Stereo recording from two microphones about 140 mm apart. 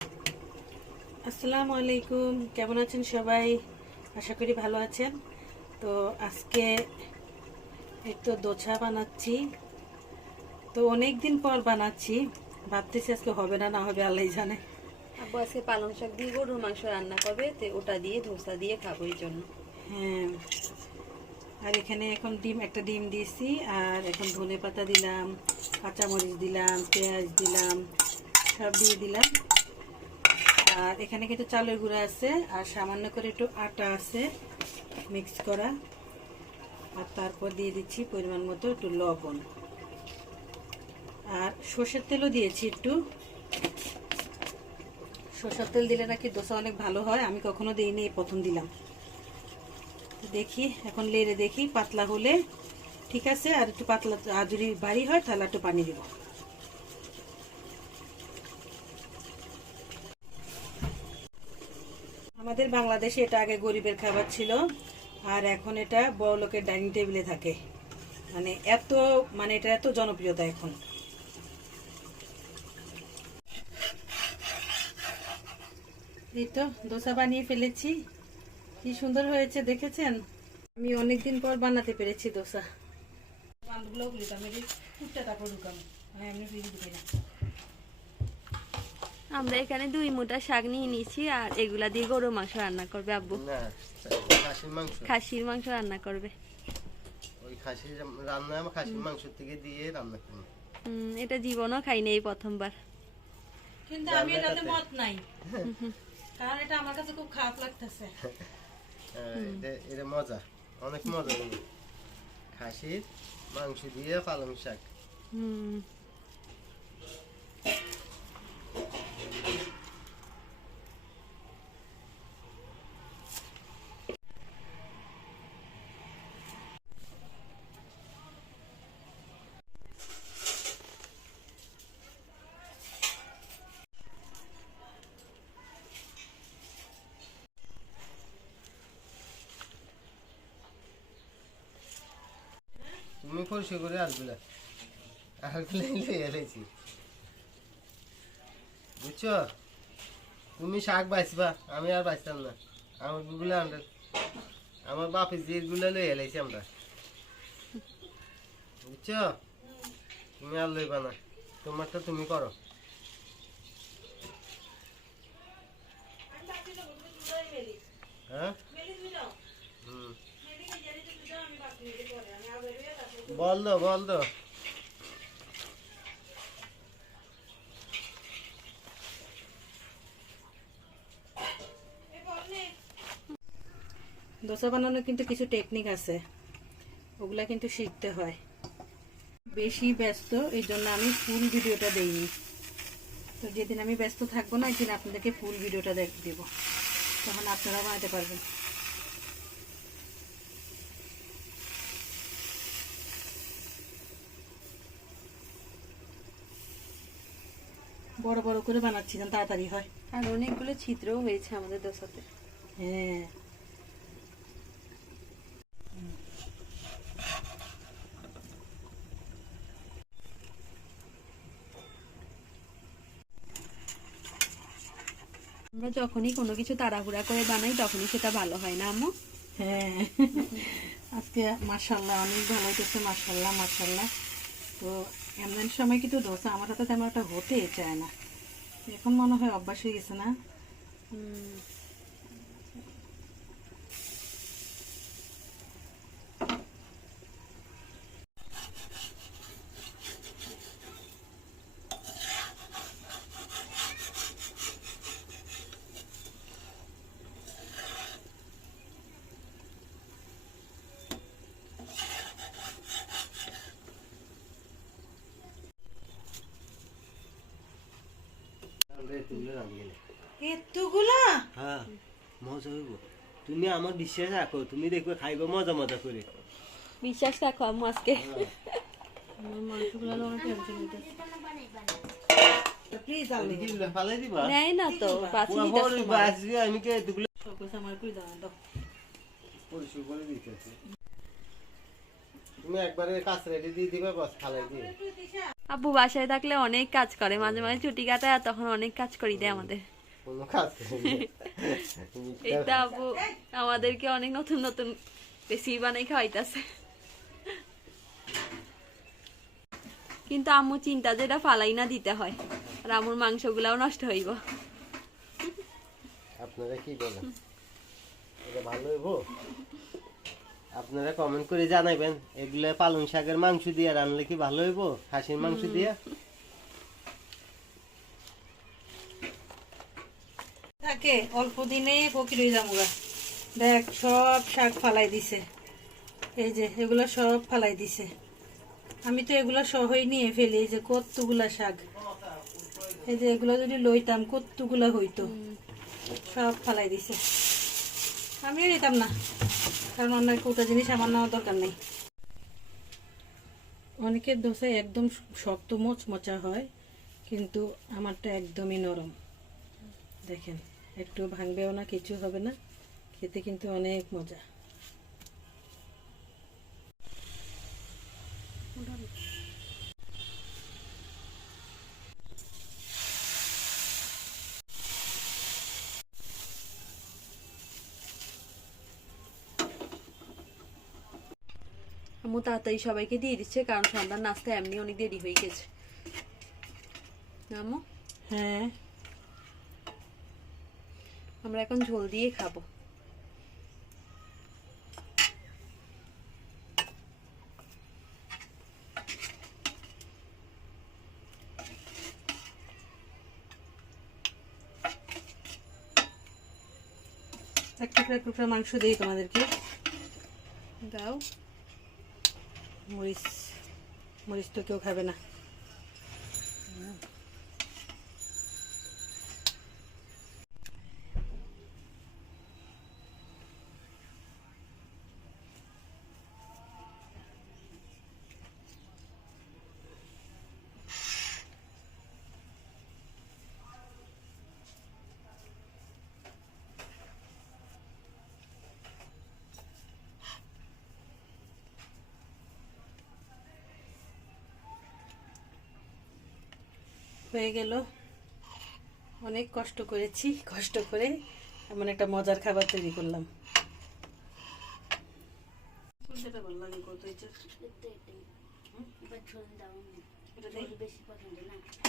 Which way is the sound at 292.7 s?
25° right (ahead or behind).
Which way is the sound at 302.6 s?
Centre (ahead or behind).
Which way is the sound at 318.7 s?
5° left (ahead or behind).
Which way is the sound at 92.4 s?
Centre (ahead or behind).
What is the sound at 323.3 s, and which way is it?
Speech, 30° right (ahead or behind).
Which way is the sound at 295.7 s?
Centre (ahead or behind).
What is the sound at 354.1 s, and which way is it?
Speech, 60° right (ahead or behind).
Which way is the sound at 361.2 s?
50° right (ahead or behind).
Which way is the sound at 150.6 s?
Centre (ahead or behind).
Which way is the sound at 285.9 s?
5° left (ahead or behind).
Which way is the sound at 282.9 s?
45° left (ahead or behind).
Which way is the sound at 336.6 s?
40° right (ahead or behind).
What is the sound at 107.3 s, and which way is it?
A woman's voice, 30° right (ahead or behind).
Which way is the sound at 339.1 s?
40° right (ahead or behind).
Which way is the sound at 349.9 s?
40° right (ahead or behind).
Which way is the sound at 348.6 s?
30° right (ahead or behind).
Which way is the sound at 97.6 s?
15° left (ahead or behind).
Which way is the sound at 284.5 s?
30° left (ahead or behind).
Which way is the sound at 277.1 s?
45° left (ahead or behind).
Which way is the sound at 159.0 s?
5° left (ahead or behind).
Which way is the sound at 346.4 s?
30° right (ahead or behind).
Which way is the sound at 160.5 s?
Centre (ahead or behind).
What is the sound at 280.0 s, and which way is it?
Speech, centre (ahead or behind).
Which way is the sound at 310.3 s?
10° right (ahead or behind).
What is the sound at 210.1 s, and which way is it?
Speech, centre (ahead or behind).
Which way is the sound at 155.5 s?
5° left (ahead or behind).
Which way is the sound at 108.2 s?
5° left (ahead or behind).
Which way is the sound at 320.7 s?
20° right (ahead or behind).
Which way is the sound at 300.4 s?
5° right (ahead or behind).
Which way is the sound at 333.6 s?
40° right (ahead or behind).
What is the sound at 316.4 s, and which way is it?
Speech, 10° right (ahead or behind).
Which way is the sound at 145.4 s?
5° right (ahead or behind).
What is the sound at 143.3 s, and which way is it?
Speech, 5° right (ahead or behind).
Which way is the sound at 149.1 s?
5° right (ahead or behind).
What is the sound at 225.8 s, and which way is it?
Speech, centre (ahead or behind).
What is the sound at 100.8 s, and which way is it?
A woman's voice, 5° left (ahead or behind).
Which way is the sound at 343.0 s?
35° right (ahead or behind).